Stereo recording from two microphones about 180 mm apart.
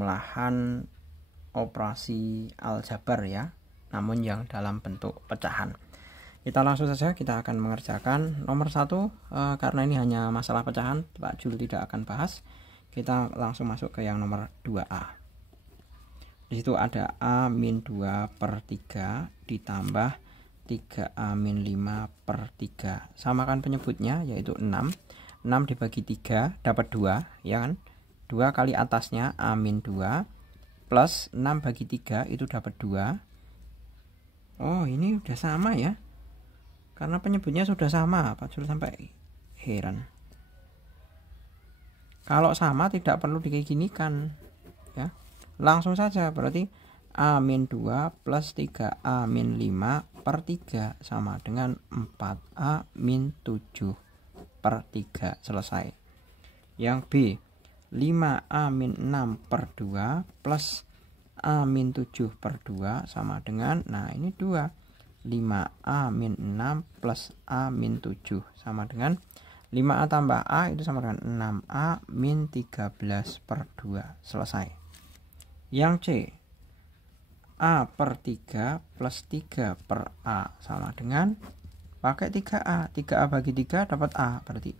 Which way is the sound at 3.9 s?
5° right (ahead or behind).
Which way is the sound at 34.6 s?
40° right (ahead or behind).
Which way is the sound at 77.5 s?
30° right (ahead or behind).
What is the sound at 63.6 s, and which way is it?
Speech, 25° right (ahead or behind).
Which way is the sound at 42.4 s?
30° right (ahead or behind).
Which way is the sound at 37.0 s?
35° right (ahead or behind).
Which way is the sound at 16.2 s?
35° right (ahead or behind).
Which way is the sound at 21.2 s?
30° right (ahead or behind).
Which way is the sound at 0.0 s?
15° right (ahead or behind).